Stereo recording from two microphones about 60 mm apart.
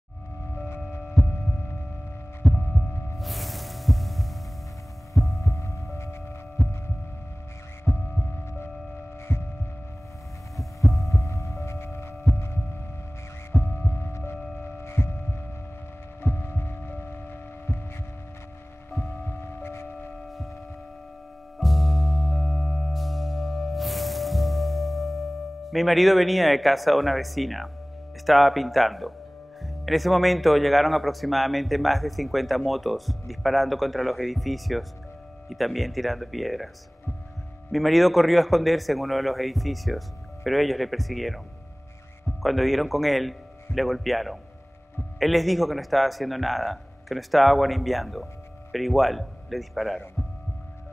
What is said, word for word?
Mi marido venía de casa de una vecina, estaba pintando. En ese momento llegaron aproximadamente más de cincuenta motos disparando contra los edificios y también tirando piedras. Mi marido corrió a esconderse en uno de los edificios, pero ellos le persiguieron. Cuando dieron con él, le golpearon. Él les dijo que no estaba haciendo nada, que no estaba guarimbiando, pero igual le dispararon.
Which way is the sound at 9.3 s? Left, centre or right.
Left.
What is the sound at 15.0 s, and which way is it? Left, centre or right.
Heart sounds, left.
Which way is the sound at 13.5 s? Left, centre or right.
Centre.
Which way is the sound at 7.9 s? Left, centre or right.
Centre.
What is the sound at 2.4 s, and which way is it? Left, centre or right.
Heart sounds, centre.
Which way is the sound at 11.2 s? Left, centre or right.
Left.